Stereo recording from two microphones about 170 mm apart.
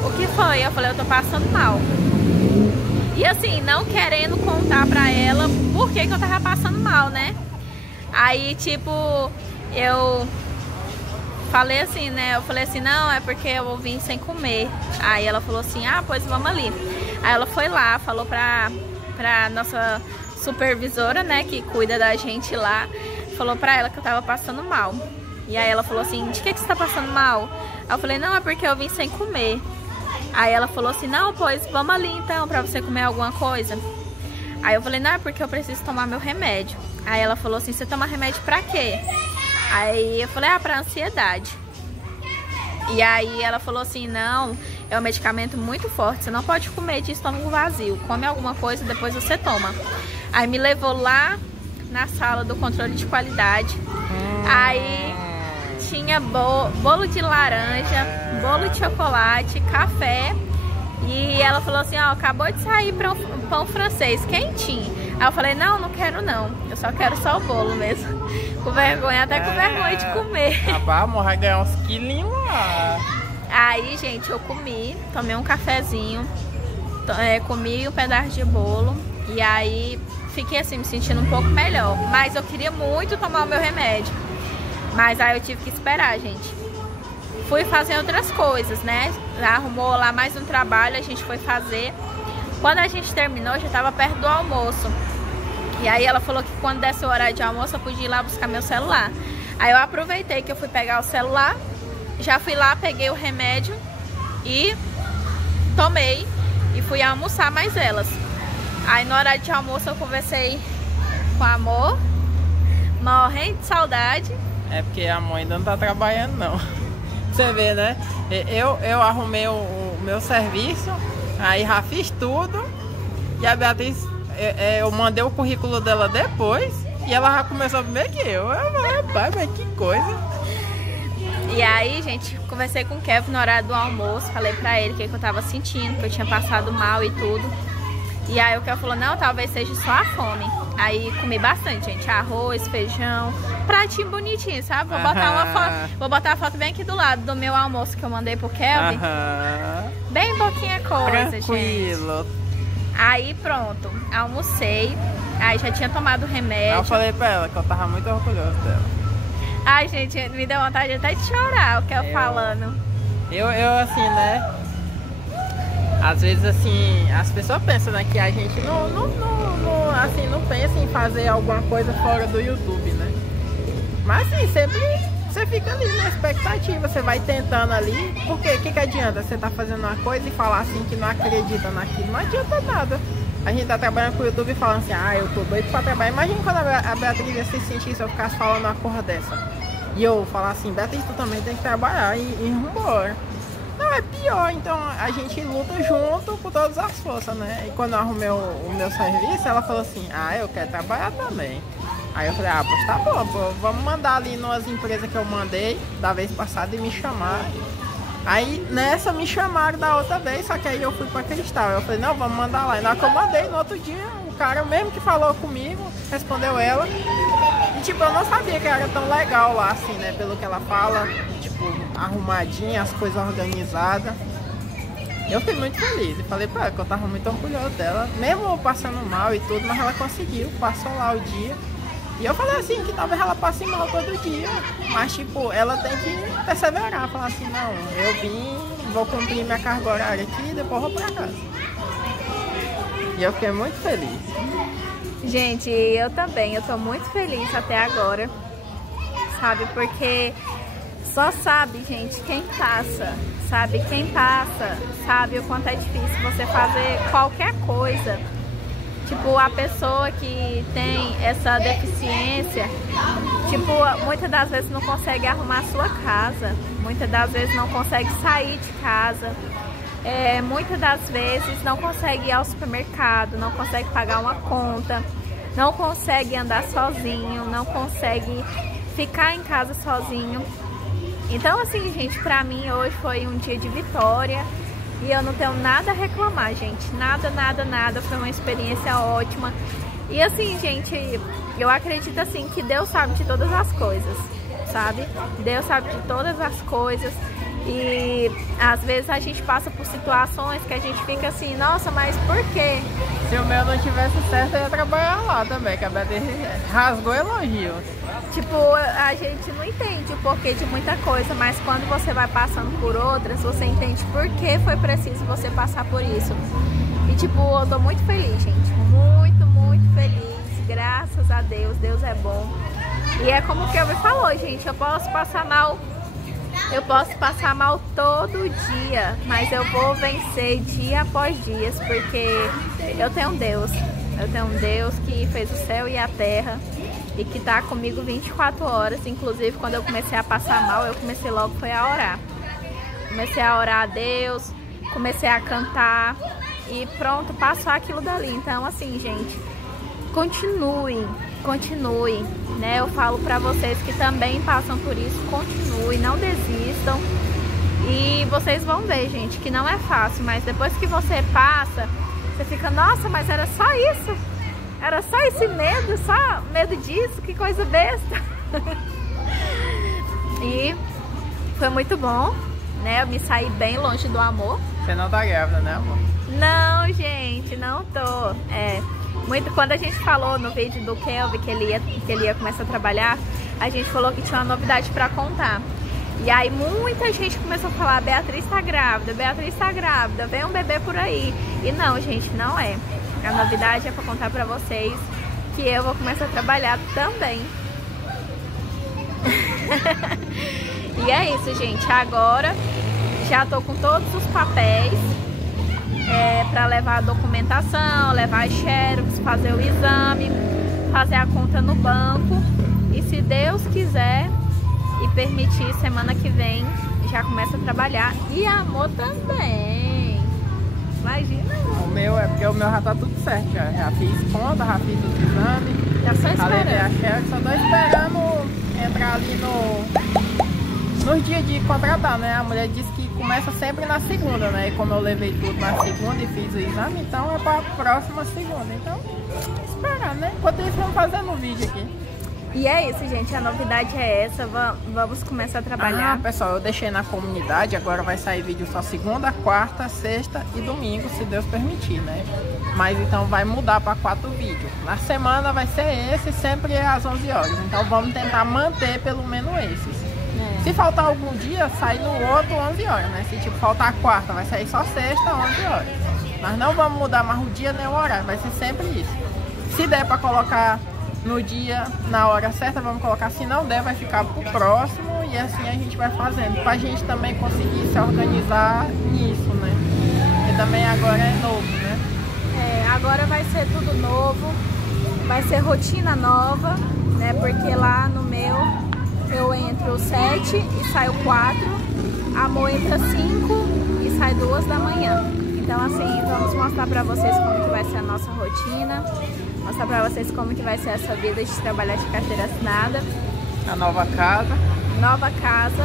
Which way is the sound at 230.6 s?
Centre (ahead or behind).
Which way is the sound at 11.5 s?
5° left (ahead or behind).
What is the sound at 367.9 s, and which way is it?
Hubbub, 10° left (ahead or behind).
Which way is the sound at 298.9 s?
10° left (ahead or behind).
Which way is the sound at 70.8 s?
15° right (ahead or behind).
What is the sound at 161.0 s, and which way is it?
Speech, 10° left (ahead or behind).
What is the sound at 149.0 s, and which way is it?
Speech, 10° right (ahead or behind).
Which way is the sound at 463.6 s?
Centre (ahead or behind).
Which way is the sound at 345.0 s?
10° left (ahead or behind).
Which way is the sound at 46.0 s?
5° left (ahead or behind).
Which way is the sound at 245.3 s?
15° left (ahead or behind).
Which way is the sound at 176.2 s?
5° right (ahead or behind).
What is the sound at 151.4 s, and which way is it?
Speech, 10° left (ahead or behind).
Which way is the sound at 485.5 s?
20° left (ahead or behind).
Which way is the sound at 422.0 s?
10° right (ahead or behind).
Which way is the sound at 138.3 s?
10° left (ahead or behind).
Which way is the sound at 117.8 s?
5° right (ahead or behind).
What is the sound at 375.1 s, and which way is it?
Speech, centre (ahead or behind).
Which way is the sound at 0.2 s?
5° left (ahead or behind).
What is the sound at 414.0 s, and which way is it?
Music, 5° left (ahead or behind).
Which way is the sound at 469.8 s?
5° right (ahead or behind).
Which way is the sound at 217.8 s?
Centre (ahead or behind).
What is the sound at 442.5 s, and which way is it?
A woman's voice, 15° left (ahead or behind).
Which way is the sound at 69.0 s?
10° left (ahead or behind).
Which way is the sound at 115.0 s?
5° right (ahead or behind).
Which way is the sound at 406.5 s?
10° left (ahead or behind).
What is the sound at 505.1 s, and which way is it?
Speech, 20° left (ahead or behind).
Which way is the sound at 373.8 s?
25° left (ahead or behind).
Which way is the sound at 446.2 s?
Centre (ahead or behind).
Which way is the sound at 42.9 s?
5° left (ahead or behind).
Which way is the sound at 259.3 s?
10° left (ahead or behind).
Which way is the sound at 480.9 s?
5° right (ahead or behind).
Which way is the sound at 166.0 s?
5° right (ahead or behind).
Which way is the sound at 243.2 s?
5° right (ahead or behind).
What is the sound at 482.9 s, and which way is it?
Vehicle, 20° left (ahead or behind).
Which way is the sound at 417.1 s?
10° left (ahead or behind).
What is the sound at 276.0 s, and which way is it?
Speech, 10° left (ahead or behind).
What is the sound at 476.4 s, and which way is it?
Speech, 5° right (ahead or behind).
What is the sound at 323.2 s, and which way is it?
A woman's voice, 15° left (ahead or behind).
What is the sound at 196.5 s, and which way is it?
Speech, centre (ahead or behind).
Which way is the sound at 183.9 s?
5° right (ahead or behind).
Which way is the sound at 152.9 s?
10° left (ahead or behind).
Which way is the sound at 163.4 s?
10° right (ahead or behind).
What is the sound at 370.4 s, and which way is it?
Music, 10° left (ahead or behind).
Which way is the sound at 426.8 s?
10° right (ahead or behind).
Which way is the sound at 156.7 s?
10° right (ahead or behind).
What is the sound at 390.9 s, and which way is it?
Speech, 10° left (ahead or behind).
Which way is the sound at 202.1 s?
5° right (ahead or behind).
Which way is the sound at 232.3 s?
Centre (ahead or behind).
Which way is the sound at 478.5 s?
5° right (ahead or behind).